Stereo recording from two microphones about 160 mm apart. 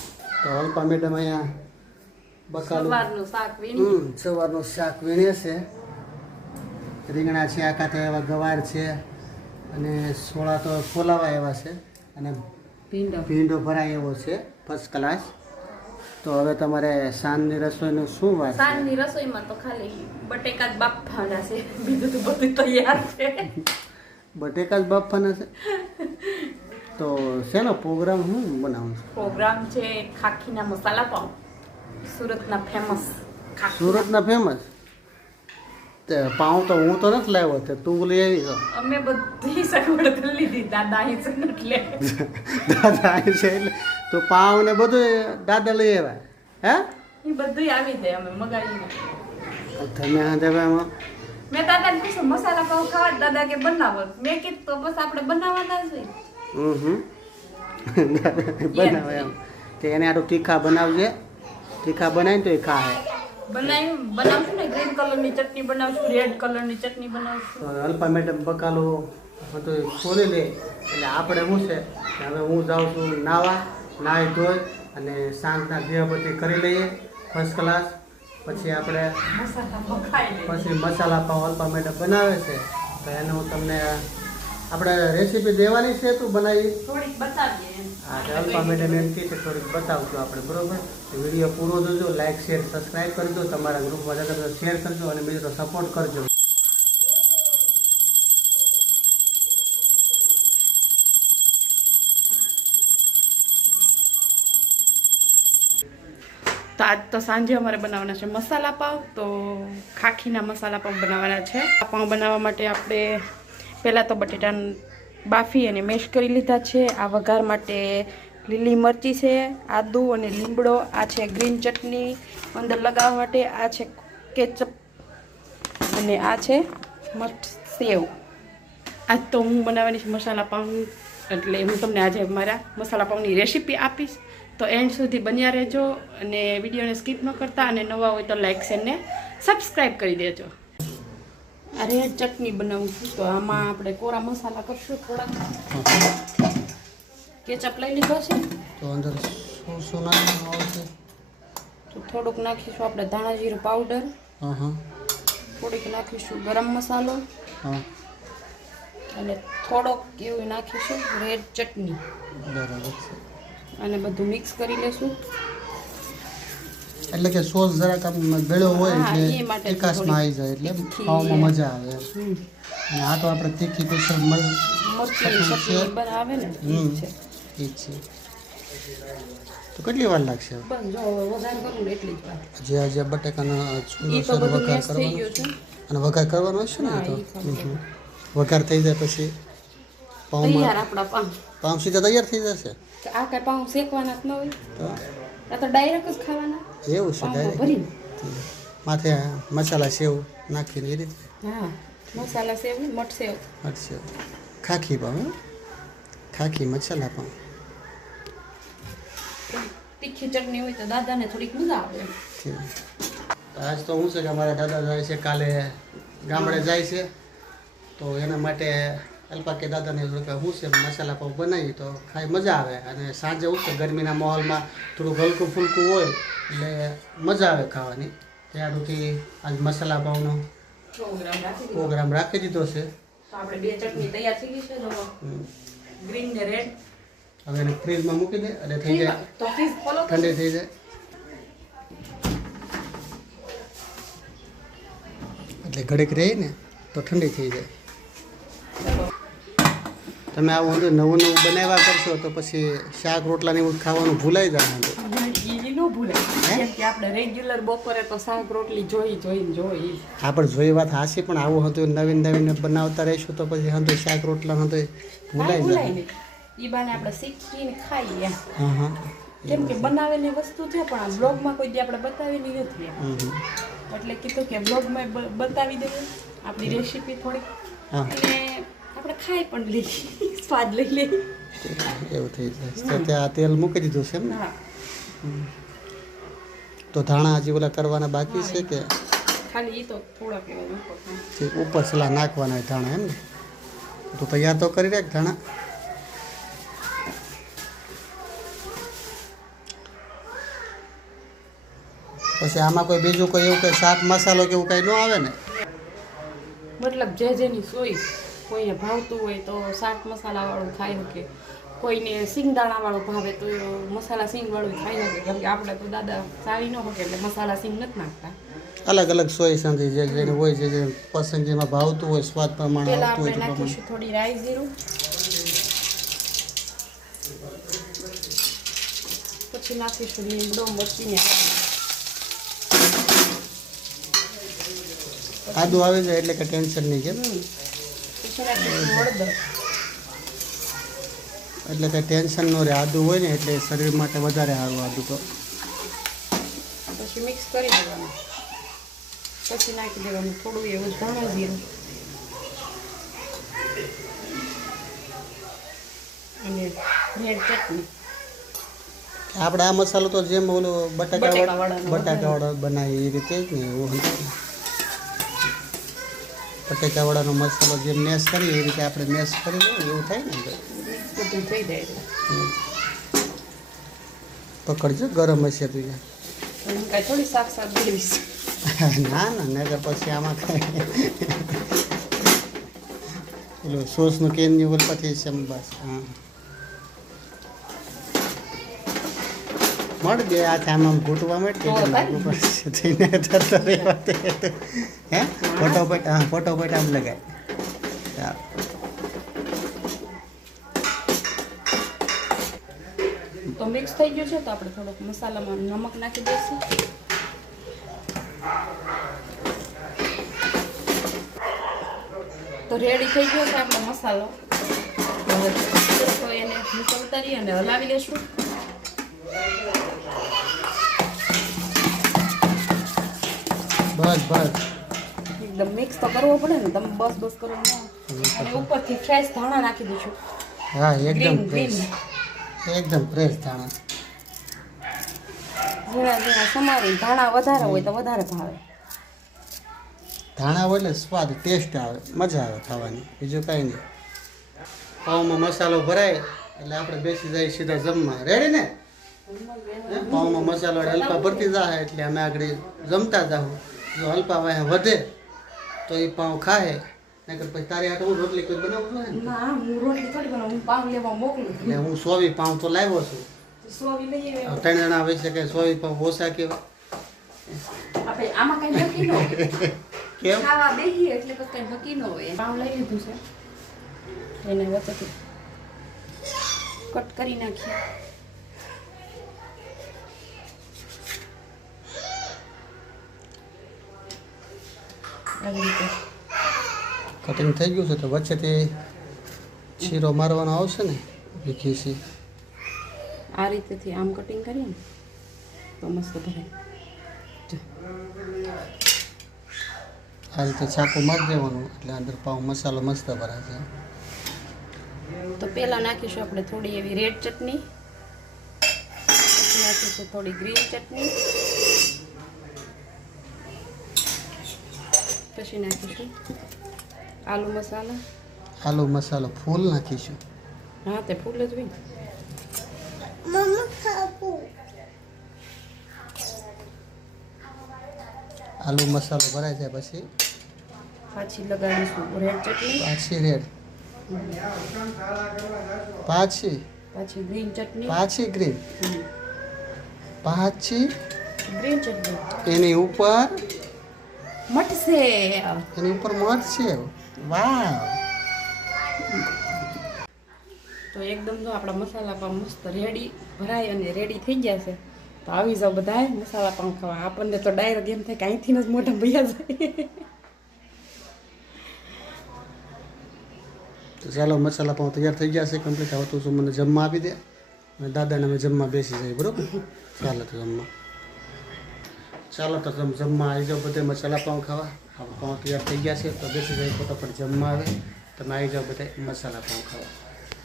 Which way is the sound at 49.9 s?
Centre (ahead or behind).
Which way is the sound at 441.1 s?
10° left (ahead or behind).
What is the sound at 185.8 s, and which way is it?
Speech, 15° left (ahead or behind).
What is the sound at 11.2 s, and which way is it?
Speech, centre (ahead or behind).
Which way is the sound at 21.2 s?
15° left (ahead or behind).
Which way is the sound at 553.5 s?
15° left (ahead or behind).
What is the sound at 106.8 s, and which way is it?
A woman's voice, 5° left (ahead or behind).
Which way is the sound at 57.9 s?
5° left (ahead or behind).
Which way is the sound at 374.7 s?
20° left (ahead or behind).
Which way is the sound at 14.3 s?
5° left (ahead or behind).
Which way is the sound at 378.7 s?
10° left (ahead or behind).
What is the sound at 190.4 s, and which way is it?
Speech, 10° right (ahead or behind).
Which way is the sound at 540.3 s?
Centre (ahead or behind).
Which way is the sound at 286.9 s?
5° left (ahead or behind).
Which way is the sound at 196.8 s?
10° left (ahead or behind).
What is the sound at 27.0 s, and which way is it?
Speech, 10° left (ahead or behind).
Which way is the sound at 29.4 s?
5° left (ahead or behind).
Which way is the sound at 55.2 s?
5° left (ahead or behind).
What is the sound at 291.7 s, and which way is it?
Speech, 10° left (ahead or behind).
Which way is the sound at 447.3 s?
Centre (ahead or behind).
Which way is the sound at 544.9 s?
20° right (ahead or behind).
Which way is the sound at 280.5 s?
10° right (ahead or behind).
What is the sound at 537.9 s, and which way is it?
Speech, centre (ahead or behind).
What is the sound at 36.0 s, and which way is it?
Speech, centre (ahead or behind).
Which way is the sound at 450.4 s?
5° right (ahead or behind).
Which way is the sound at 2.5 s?
Centre (ahead or behind).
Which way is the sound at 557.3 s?
15° left (ahead or behind).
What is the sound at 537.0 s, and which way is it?
A woman's voice, 15° right (ahead or behind).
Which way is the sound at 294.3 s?
10° left (ahead or behind).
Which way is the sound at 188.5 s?
10° left (ahead or behind).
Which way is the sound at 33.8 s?
10° left (ahead or behind).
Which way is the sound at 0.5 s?
5° left (ahead or behind).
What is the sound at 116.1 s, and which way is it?
A woman's voice, 10° left (ahead or behind).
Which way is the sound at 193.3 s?
Centre (ahead or behind).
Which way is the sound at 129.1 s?
10° left (ahead or behind).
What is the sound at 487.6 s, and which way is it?
Speech, 10° left (ahead or behind).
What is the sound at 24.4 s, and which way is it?
Speech, 10° left (ahead or behind).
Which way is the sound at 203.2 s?
Centre (ahead or behind).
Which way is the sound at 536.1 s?
Centre (ahead or behind).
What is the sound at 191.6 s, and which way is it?
Speech, 15° left (ahead or behind).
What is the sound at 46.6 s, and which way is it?
Speech, 5° left (ahead or behind).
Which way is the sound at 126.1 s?
Centre (ahead or behind).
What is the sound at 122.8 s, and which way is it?
A woman's voice, 10° left (ahead or behind).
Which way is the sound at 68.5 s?
10° left (ahead or behind).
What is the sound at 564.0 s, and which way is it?
A woman's voice, 10° left (ahead or behind).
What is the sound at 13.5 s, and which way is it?
Speech, 5° right (ahead or behind).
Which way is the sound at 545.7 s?
Centre (ahead or behind).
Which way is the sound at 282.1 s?
5° left (ahead or behind).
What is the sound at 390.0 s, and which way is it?
Speech, 10° left (ahead or behind).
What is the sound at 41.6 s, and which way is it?
Speech, 5° left (ahead or behind).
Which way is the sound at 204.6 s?
10° left (ahead or behind).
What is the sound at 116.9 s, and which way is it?
A woman's voice, centre (ahead or behind).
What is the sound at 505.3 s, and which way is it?
Speech, centre (ahead or behind).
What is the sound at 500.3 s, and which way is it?
Speech, 5° left (ahead or behind).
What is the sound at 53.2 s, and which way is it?
Speech, 10° left (ahead or behind).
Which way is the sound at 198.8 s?
10° left (ahead or behind).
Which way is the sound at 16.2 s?
10° left (ahead or behind).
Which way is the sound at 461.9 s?
Centre (ahead or behind).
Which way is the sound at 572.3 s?
5° left (ahead or behind).